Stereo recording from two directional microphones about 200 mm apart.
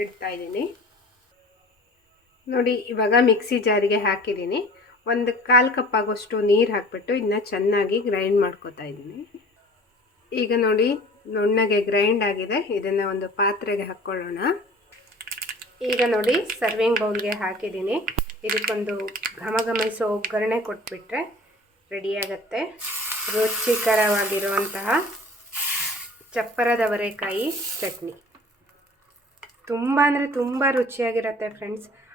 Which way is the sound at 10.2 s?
55° left (ahead or behind).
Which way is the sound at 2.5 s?
55° left (ahead or behind).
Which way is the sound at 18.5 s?
45° right (ahead or behind).